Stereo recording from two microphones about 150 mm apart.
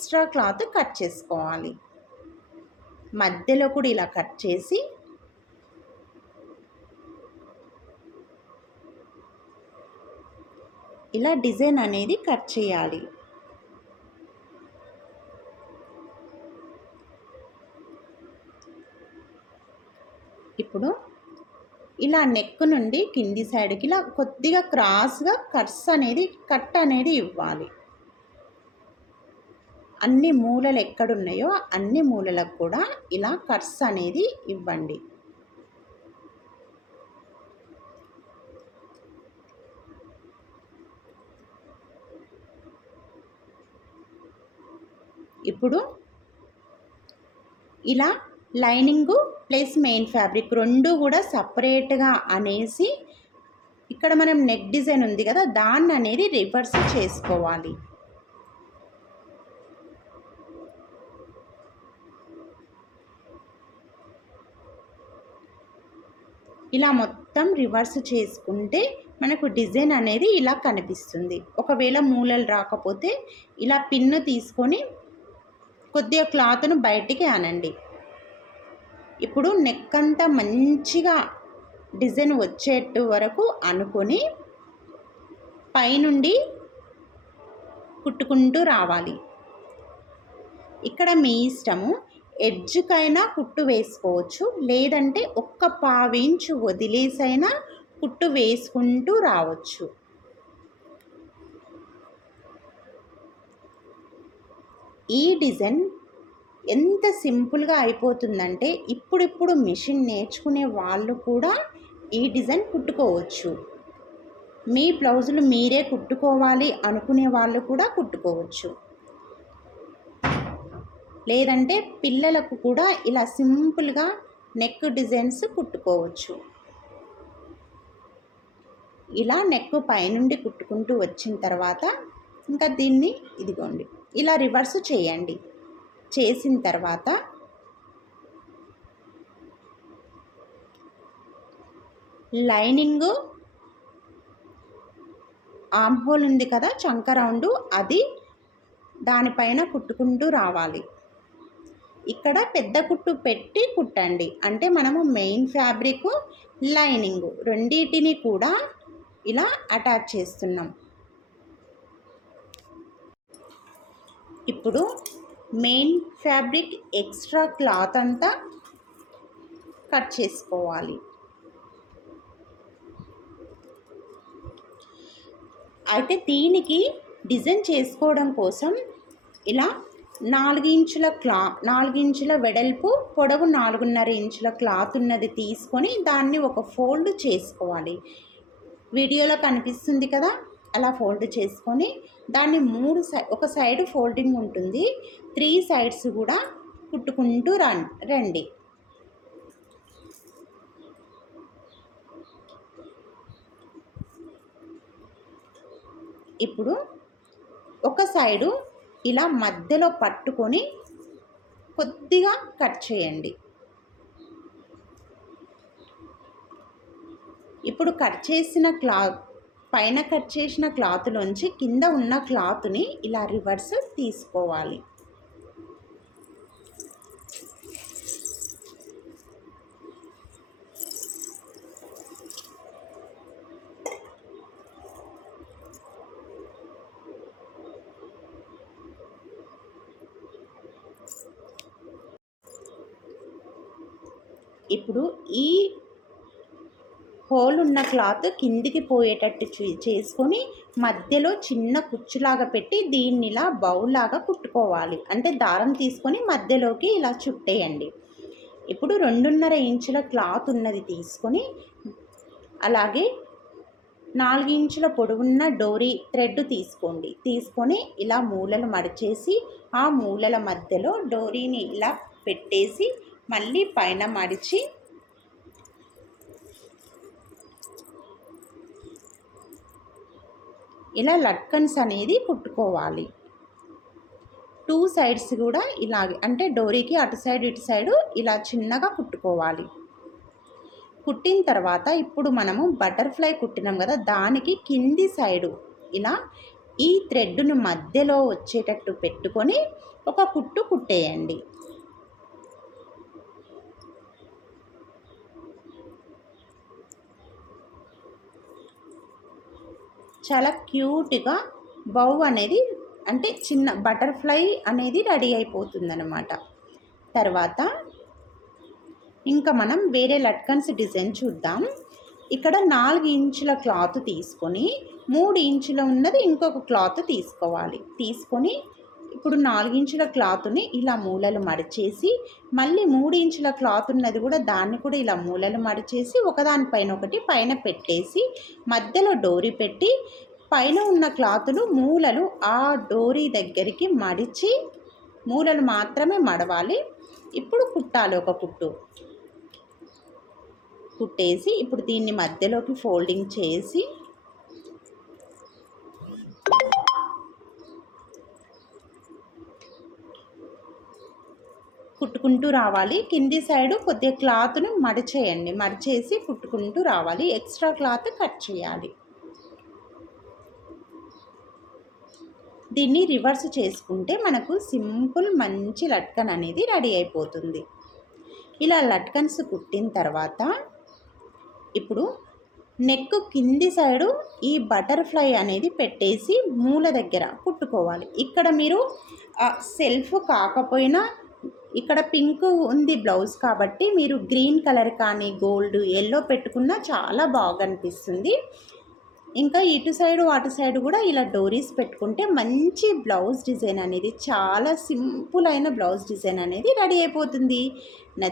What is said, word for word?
Extra cloth cut చేసుకోవాలి. మధ్యలో కూడా ఇలా కట్ చేసి ఇలా డిజైన్ అనేది కట్ చేయాలి. ఇప్పుడు ఇలా నెక్ నుండి కింది సైడ్కి ఇలా కొద్దిగా క్రాస్గా కట్స్ అనేది కట్ అనేది ఇవ్వాలి. అన్ని మూలలు ఎక్కడున్నాయో అన్ని మూలలకు కూడా ఇలా కట్స్ అనేది ఇవ్వండి. ఇప్పుడు ఇలా లైనింగు ప్లస్ మెయిన్ ఫ్యాబ్రిక్ రెండు కూడా సపరేట్గా అనేసి ఇక్కడ మనం నెక్ డిజైన్ ఉంది కదా దాన్ని అనేది రివర్స్ చేసుకోవాలి. ఇలా మొత్తం రివర్స్ చేసుకుంటే మనకు డిజైన్ అనేది ఇలా కనిపిస్తుంది. ఒకవేళ మూలలు రాకపోతే ఇలా పిన్ను తీసుకొని కొద్దిగా క్లాత్ను బయటికి ఆనండి. ఇప్పుడు నెక్ అంతా మంచిగా డిజైన్ వచ్చేట్టు వరకు అనుకొని పైనుండి కుట్టుకుంటూ రావాలి. ఇక్కడ మీ ఇష్టము, ఎడ్జ్కైనా కుట్టు వేసుకోవచ్చు, లేదంటే ఒక్క పావించు వదిలేసైనా కుట్టు వేసుకుంటూ రావచ్చు. ఈ డిజైన్ ఎంత సింపుల్గా అయిపోతుందంటే ఇప్పుడిప్పుడు మిషన్ నేర్చుకునే వాళ్ళు కూడా ఈ డిజైన్ కుట్టుకోవచ్చు. మీ బ్లౌజులు మీరే కుట్టుకోవాలి అనుకునే వాళ్ళు కూడా కుట్టుకోవచ్చు. లేదంటే పిల్లలకు కూడా ఇలా సింపుల్గా నెక్ డిజైన్స్ కుట్టుకోవచ్చు. ఇలా నెక్ పైనుండి కుట్టుకుంటూ వచ్చిన తర్వాత ఇంకా దీన్ని ఇదిగోండి ఇలా రివర్స్ చేయండి. చేసిన తర్వాత లైనింగు ఆర్మ్ హోల్ ఉంది కదా చంక రౌండ్, అది దానిపైన కుట్టుకుంటూ రావాలి. ఇక్కడ పెద్ద కుట్టు పెట్టి కుట్టండి. అంటే మనము మెయిన్ ఫ్యాబ్రిక్ లైనింగు రెండింటిని కూడా ఇలా అటాచ్ చేస్తున్నాం. ఇప్పుడు మెయిన్ ఫ్యాబ్రిక్ ఎక్స్ట్రా క్లాత్ అంతా కట్ చేసుకోవాలి. అయితే దీనికి డిజైన్ చేసుకోవడం కోసం ఇలా నాలుగు ఇంచుల క్లా నాలుగు ఇంచుల వెడల్పు పొడవు నాలుగున్నర ఇంచుల క్లాత్ ఉన్నది తీసుకొని దాన్ని ఒక ఫోల్డ్ చేసుకోవాలి. వీడియోలో కనిపిస్తుంది కదా అలా ఫోల్డ్ చేసుకొని దాన్ని మూడు సై ఒక సైడ్ ఫోల్డింగ్ ఉంటుంది, త్రీ సైడ్స్ కూడా కుట్టుకుంటూ రండి. ఇప్పుడు ఒక సైడు ఇలా మధ్యలో పట్టుకొని కొద్దిగా కట్ చేయండి. ఇప్పుడు కట్ చేసిన క్లాత్ పైన కట్ చేసిన క్లాత్లోంచి కింద ఉన్న క్లాత్ని ఇలా రివర్స్ తీసుకోవాలి. ఇప్పుడు ఈ హోల్ ఉన్న క్లాత్ కిందికి పోయేటట్టు చేసుకొని మధ్యలో చిన్న కుచ్చులాగా పెట్టి దీన్ని ఇలా బౌల్ లాగా కుట్టుకోవాలి. అంటే దారం తీసుకొని మధ్యలోకి ఇలా చుట్టేయండి. ఇప్పుడు రెండున్నర ఇంచుల క్లాత్ ఉన్నది తీసుకొని అలాగే నాలుగు ఇంచుల పొడవున్న డోరీ థ్రెడ్ తీసుకోండి. తీసుకొని ఇలా మూలలు మడిచేసి ఆ మూలల మధ్యలో డోరీని ఇలా పెట్టేసి మళ్ళీ పైన మడిచి ఇలా లట్కన్స్ అనేది కుట్టుకోవాలి. టూ సైడ్స్ కూడా ఇలాగే అంటే డోరీకి అటు సైడ్ ఇటు సైడు ఇలా చిన్నగా కుట్టుకోవాలి. కుట్టిన తర్వాత ఇప్పుడు మనము బటర్ఫ్లై కుట్టినాం కదా, దానికి కింది సైడు ఇలా ఈ థ్రెడ్ను మధ్యలో వచ్చేటట్టు పెట్టుకొని ఒక కుట్టు కుట్టేయండి. చాలా క్యూట్గా బౌ అనేది అంటే చిన్న బటర్ఫ్లై అనేది రెడీ అయిపోతుందన్నమాట. తర్వాత ఇంకా మనం వేరే లట్కన్స్ డిజైన్ చూద్దాం. ఇక్కడ నాలుగు ఇంచుల క్లాత్ తీసుకొని మూడు ఇంచుల ఉన్నది ఇంకొక క్లాత్ తీసుకోవాలి. తీసుకొని ఇప్పుడు నాలుగు ఇంచుల క్లాత్ని ఇలా మూలలు మడిచేసి మళ్ళీ మూడు ఇంచుల క్లాత్ ఉన్నది కూడా దాన్ని కూడా ఇలా మూలలు మడిచేసి ఒకదానిపైన ఒకటి పైన పెట్టేసి మధ్యలో డోరీ పెట్టి పైన ఉన్న క్లాతులు మూలలు ఆ డోరీ దగ్గరికి మడిచి మూలలు మాత్రమే మడవాలి. ఇప్పుడు కుట్టాలి ఒక కుట్టు కుట్టేసి ఇప్పుడు దీన్ని మధ్యలోకి ఫోల్డింగ్ చేసి కుట్టుకుంటూ రావాలి. కింది సైడు కొద్దిగా క్లాత్ను మడిచేయండి. మడిచేసి కుట్టుకుంటూ రావాలి. ఎక్స్ట్రా క్లాత్ కట్ చేయాలి. దీన్ని రివర్స్ చేసుకుంటే మనకు సింపుల్ మంచి లట్కన్ అనేది రెడీ అయిపోతుంది. ఇలా లట్కన్స్ కుట్టిన తర్వాత ఇప్పుడు నెక్ కింది సైడు ఈ బటర్ఫ్లై అనేది పెట్టేసి మూల దగ్గర కుట్టుకోవాలి. ఇక్కడ మీరు సెల్ఫ్ కాకపోయినా ఇక్కడ పింక్ ఉంది బ్లౌజ్ కాబట్టి మీరు గ్రీన్ కలర్ కానీ గోల్డ్ ఎల్లో పెట్టుకున్నా చాలా బాగా అనిపిస్తుంది. ఇంకా ఇటు సైడు అటు సైడు కూడా ఇలా డోరీస్ పెట్టుకుంటే మంచి బ్లౌజ్ డిజైన్ అనేది చాలా సింపుల్ అయిన బ్లౌజ్ డిజైన్ అనేది రెడీ అయిపోతుంది.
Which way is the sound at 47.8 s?
25° left (ahead or behind).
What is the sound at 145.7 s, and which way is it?
A woman's voice, 30° left (ahead or behind).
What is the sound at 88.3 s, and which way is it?
A woman's voice, 25° left (ahead or behind).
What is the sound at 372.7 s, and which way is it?
A woman's voice, 25° left (ahead or behind).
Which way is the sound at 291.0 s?
25° left (ahead or behind).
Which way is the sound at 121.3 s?
30° left (ahead or behind).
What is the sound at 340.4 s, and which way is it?
A woman's voice, 25° left (ahead or behind).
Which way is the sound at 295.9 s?
25° left (ahead or behind).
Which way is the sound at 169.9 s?
25° left (ahead or behind).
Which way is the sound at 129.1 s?
30° left (ahead or behind).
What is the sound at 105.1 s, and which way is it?
A woman's voice, 25° left (ahead or behind).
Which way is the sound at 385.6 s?
25° left (ahead or behind).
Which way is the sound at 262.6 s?
30° left (ahead or behind).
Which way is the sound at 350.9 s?
25° left (ahead or behind).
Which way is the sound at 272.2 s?
45° left (ahead or behind).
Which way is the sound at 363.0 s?
30° left (ahead or behind).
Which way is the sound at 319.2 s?
25° left (ahead or behind).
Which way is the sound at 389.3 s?
45° left (ahead or behind).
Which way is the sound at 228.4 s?
75° left (ahead or behind).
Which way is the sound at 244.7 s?
30° left (ahead or behind).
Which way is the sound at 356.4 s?
90° left.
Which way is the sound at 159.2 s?
30° left (ahead or behind).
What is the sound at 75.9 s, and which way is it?
A woman's voice, 25° left (ahead or behind).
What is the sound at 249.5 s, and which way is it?
A woman's voice, 30° left (ahead or behind).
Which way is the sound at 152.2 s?
25° left (ahead or behind).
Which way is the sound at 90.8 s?
25° left (ahead or behind).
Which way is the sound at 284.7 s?
20° left (ahead or behind).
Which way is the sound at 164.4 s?
25° left (ahead or behind).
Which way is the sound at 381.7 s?
25° left (ahead or behind).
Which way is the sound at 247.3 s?
25° left (ahead or behind).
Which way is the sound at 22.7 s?
25° left (ahead or behind).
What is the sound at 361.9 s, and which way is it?
A woman's voice, 25° left (ahead or behind).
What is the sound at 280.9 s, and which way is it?
A woman's voice, 25° left (ahead or behind).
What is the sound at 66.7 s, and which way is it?
A woman's voice, 25° left (ahead or behind).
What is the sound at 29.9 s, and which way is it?
A woman's voice, 25° left (ahead or behind).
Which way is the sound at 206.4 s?
30° left (ahead or behind).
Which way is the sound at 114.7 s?
25° left (ahead or behind).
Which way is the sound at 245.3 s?
30° left (ahead or behind).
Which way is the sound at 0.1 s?
25° left (ahead or behind).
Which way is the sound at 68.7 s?
25° left (ahead or behind).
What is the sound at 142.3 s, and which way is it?
A woman's voice, 30° left (ahead or behind).